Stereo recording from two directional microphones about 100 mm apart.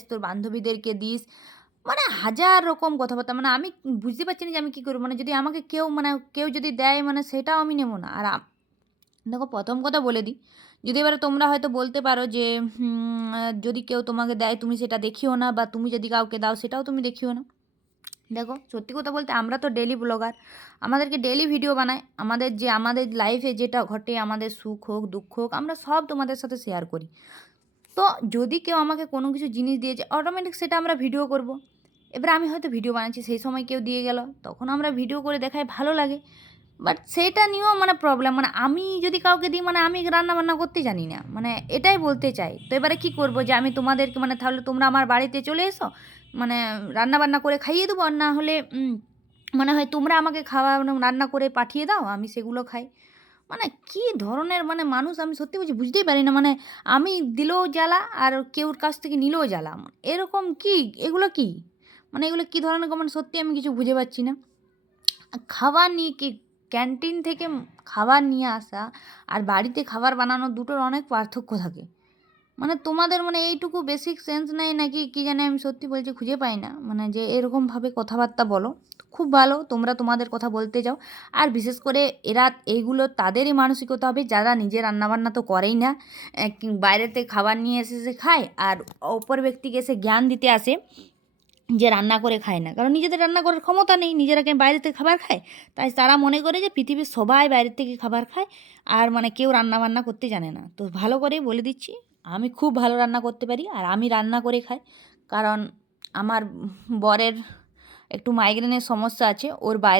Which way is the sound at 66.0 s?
30° right (ahead or behind).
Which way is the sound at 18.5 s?
25° right (ahead or behind).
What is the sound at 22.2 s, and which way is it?
A woman's voice, 30° right (ahead or behind).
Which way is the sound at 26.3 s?
40° right (ahead or behind).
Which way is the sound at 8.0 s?
45° right (ahead or behind).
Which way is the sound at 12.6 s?
35° right (ahead or behind).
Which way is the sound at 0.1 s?
35° right (ahead or behind).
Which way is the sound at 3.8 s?
25° right (ahead or behind).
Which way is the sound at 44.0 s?
30° right (ahead or behind).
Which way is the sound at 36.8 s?
40° right (ahead or behind).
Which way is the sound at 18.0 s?
30° right (ahead or behind).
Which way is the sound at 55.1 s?
40° right (ahead or behind).